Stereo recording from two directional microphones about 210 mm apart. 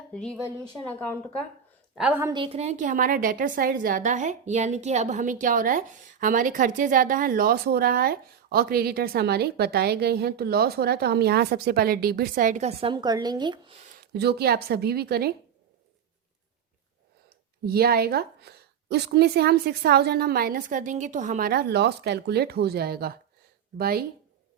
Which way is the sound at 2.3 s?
25° right (ahead or behind).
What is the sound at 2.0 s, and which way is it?
A woman's voice, 5° right (ahead or behind).